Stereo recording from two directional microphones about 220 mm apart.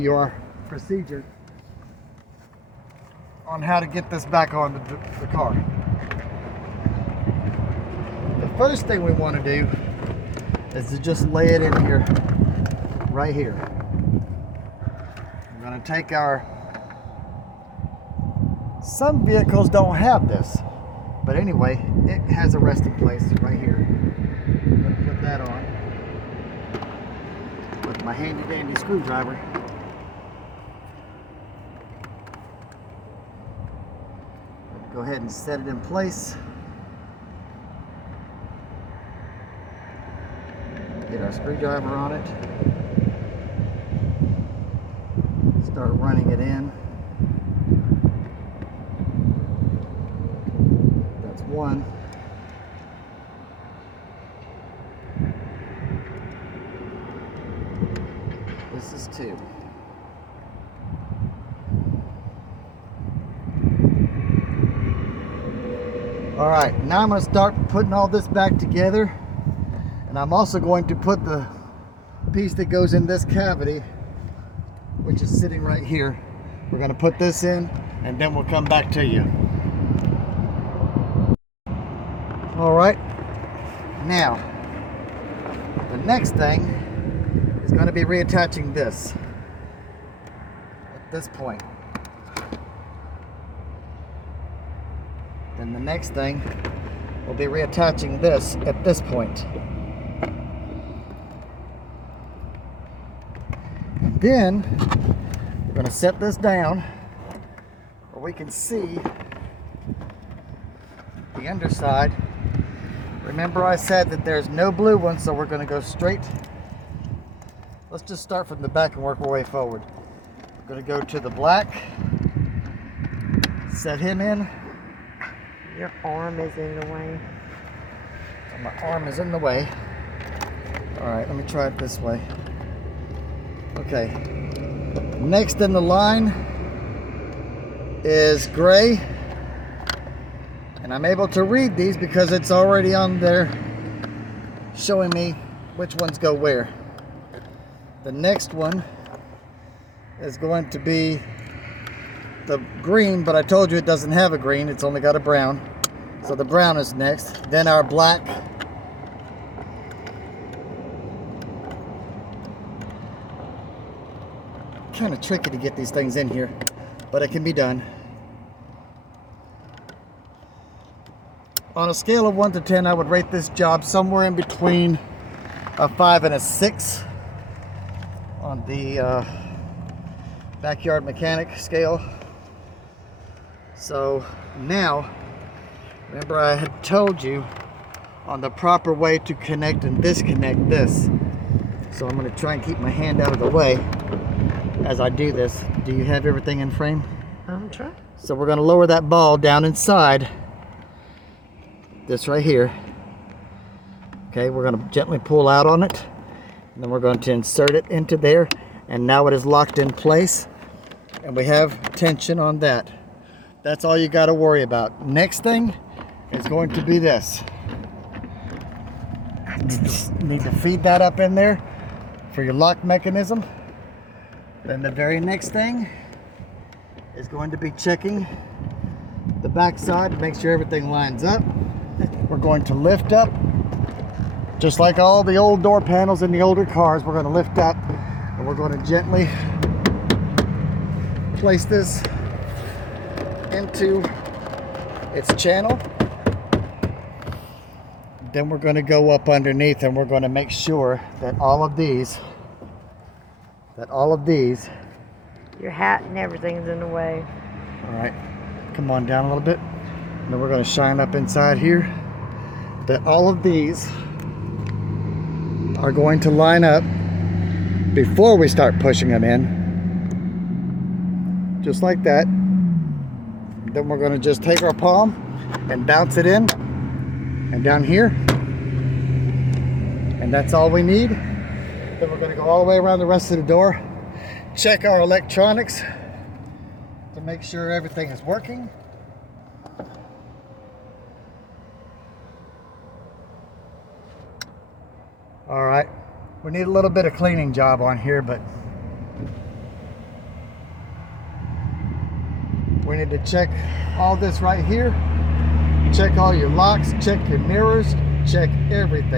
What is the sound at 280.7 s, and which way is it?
Speech, 30° left (ahead or behind).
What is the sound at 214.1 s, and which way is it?
Speech, 25° left (ahead or behind).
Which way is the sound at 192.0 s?
10° left (ahead or behind).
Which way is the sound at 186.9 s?
5° right (ahead or behind).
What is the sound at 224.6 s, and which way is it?
Speech, 40° left (ahead or behind).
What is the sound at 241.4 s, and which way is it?
Speech, 50° left (ahead or behind).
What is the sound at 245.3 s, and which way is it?
Speech, 25° left (ahead or behind).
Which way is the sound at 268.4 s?
5° right (ahead or behind).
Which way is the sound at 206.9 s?
5° left (ahead or behind).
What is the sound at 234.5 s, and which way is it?
Speech, 35° left (ahead or behind).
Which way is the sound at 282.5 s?
30° left (ahead or behind).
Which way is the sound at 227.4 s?
10° left (ahead or behind).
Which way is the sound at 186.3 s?
10° left (ahead or behind).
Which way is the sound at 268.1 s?
30° right (ahead or behind).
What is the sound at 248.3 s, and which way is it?
Speech, 50° left (ahead or behind).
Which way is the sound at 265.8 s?
10° left (ahead or behind).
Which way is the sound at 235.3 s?
15° left (ahead or behind).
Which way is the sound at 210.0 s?
30° left (ahead or behind).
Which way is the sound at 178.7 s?
5° left (ahead or behind).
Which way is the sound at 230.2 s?
30° left (ahead or behind).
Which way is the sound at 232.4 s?
30° left (ahead or behind).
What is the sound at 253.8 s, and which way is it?
Speech, 5° left (ahead or behind).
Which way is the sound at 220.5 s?
15° left (ahead or behind).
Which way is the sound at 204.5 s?
15° left (ahead or behind).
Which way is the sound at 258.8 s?
35° left (ahead or behind).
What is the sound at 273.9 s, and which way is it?
Speech, 25° left (ahead or behind).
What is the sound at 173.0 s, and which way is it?
Speech, 10° left (ahead or behind).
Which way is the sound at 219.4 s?
5° right (ahead or behind).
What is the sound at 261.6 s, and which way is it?
Speech, 40° left (ahead or behind).